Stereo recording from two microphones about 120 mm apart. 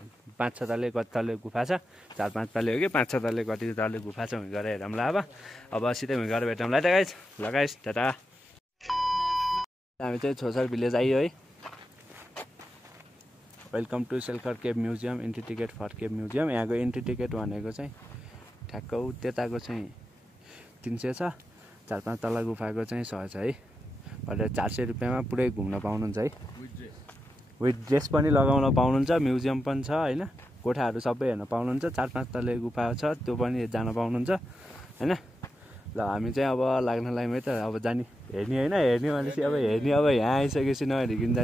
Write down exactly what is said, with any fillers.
पाँच छ तले कति तले गुफा छ, चार पाँच तले हो कि पाँच छ तले कति तले गुफा छ गएर हेरौँला। अब अब सिधै गएर भेटौँला त गाइस। ल गाइस टाटा। हामी चाहिँ छोसर भिलेज आइयो है। Welcome to सेल्कर cave museum, entry ticket for cave museum. यहाँको एन्ट्री टिकट भनेको चाहिँ ठ्याक्क त्यताको चाहिँ तिन सय छ, चार पाँच तला गुफाको चाहिँ सय छ है। भनेर चार सय रुपियाँमा पुरै घुम्न पाउनुहुन्छ है। विथ ड्रेस पनि लगाउन पाउनुहुन्छ, म्युजियम पनि छ होइन, कोठाहरू सबै हेर्न पाउनुहुन्छ। चार पाँच तले गुफा छ त्यो पनि जान पाउनुहुन्छ होइन। ल हामी चाहिँ अब लाग्न लाग्यौँ है त, अब जाने हेर्ने होइन, हेर्ने भनेपछि अब हेर्ने अब यहाँ आइसकेपछि नहेरिकन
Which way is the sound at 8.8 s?
Centre (ahead or behind).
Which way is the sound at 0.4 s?
10° right (ahead or behind).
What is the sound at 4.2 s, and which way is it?
Speech, centre (ahead or behind).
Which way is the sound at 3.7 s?
15° left (ahead or behind).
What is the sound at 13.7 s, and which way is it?
Speech, 10° right (ahead or behind).